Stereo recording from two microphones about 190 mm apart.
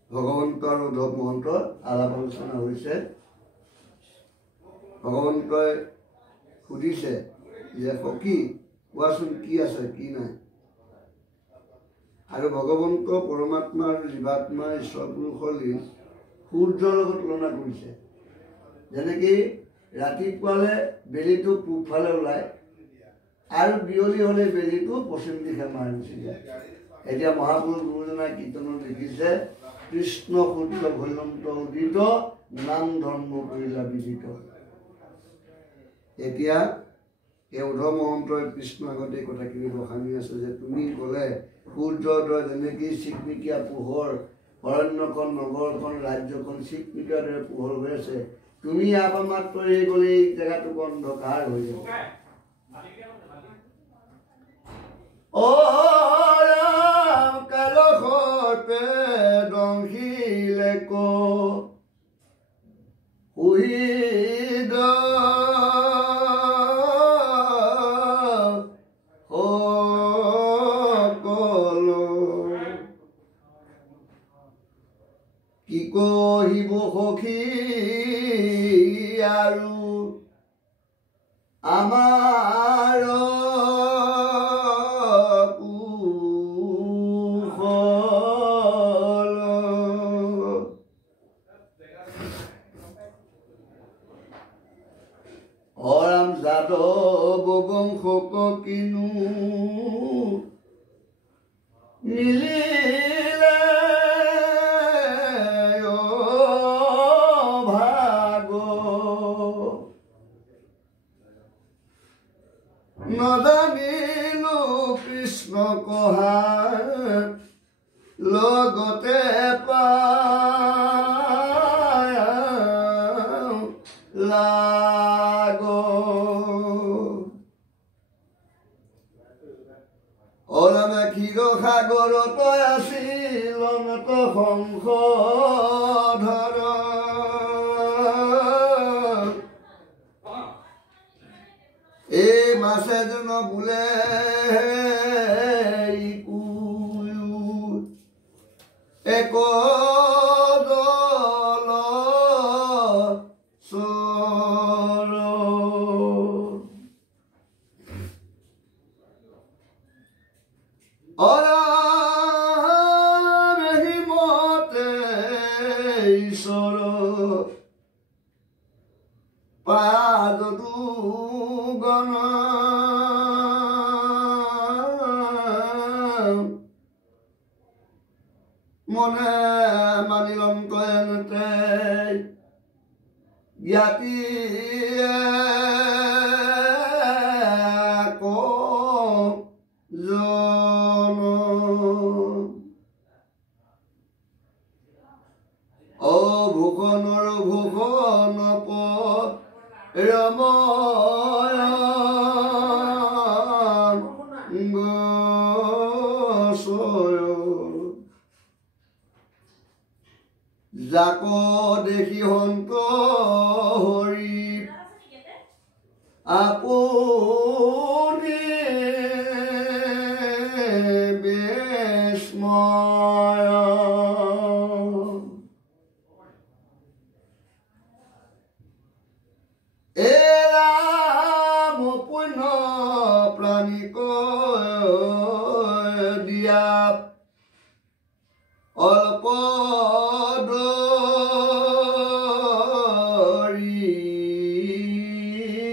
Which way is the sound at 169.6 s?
25° left (ahead or behind).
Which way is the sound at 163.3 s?
25° left (ahead or behind).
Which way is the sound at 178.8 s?
25° left (ahead or behind).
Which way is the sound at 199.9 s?
25° left (ahead or behind).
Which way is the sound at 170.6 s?
25° left (ahead or behind).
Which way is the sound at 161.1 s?
25° left (ahead or behind).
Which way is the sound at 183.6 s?
25° left (ahead or behind).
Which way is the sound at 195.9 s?
25° left (ahead or behind).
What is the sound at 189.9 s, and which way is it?
Mantra, 25° left (ahead or behind).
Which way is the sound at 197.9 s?
25° left (ahead or behind).